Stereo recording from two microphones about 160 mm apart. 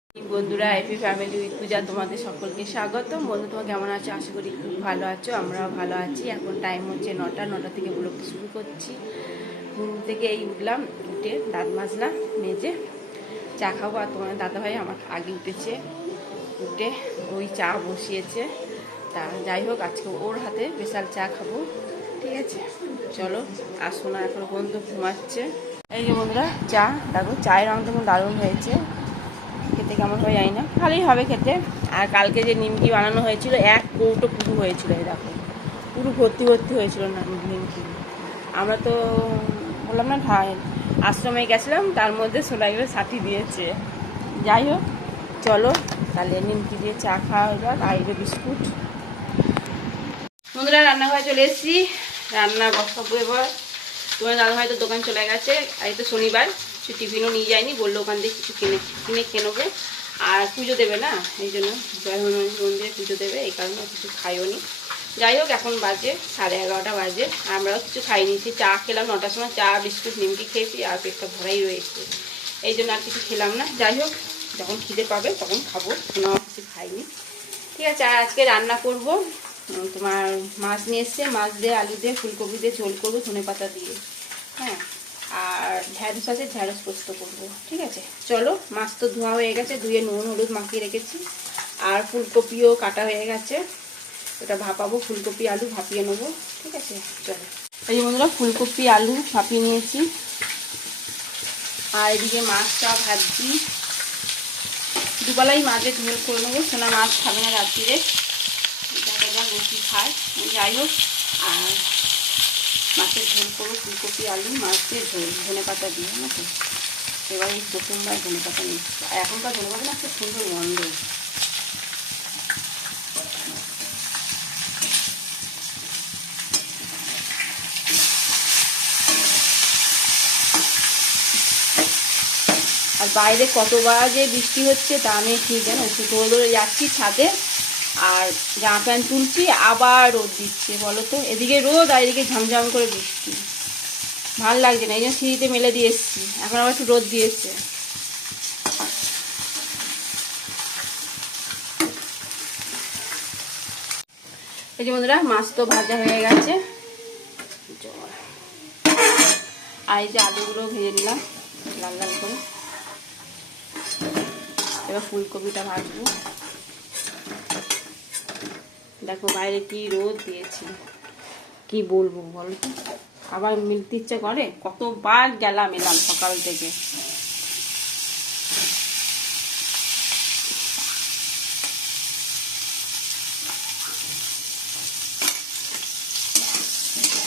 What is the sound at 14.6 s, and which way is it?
A woman's voice, centre (ahead or behind).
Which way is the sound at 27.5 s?
Centre (ahead or behind).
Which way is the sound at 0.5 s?
5° left (ahead or behind).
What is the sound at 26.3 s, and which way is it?
A woman's voice, 15° left (ahead or behind).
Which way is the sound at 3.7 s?
5° left (ahead or behind).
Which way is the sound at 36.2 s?
15° left (ahead or behind).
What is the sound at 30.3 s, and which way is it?
A woman's voice, 5° left (ahead or behind).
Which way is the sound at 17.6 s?
5° left (ahead or behind).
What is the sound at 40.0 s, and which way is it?
A woman's voice, 10° left (ahead or behind).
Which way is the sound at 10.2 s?
5° left (ahead or behind).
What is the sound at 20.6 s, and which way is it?
A woman's voice, centre (ahead or behind).